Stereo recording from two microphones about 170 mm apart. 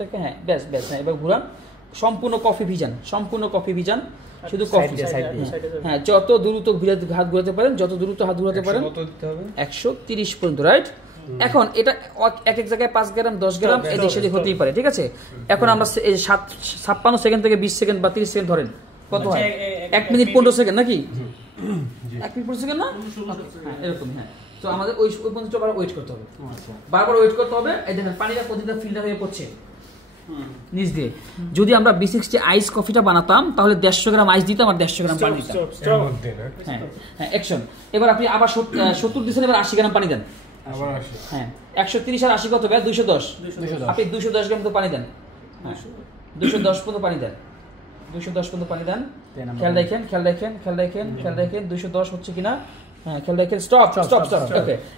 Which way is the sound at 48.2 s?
40° right (ahead or behind).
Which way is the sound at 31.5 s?
15° right (ahead or behind).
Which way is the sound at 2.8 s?
30° right (ahead or behind).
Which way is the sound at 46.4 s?
35° right (ahead or behind).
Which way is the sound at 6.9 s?
35° right (ahead or behind).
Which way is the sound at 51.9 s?
30° right (ahead or behind).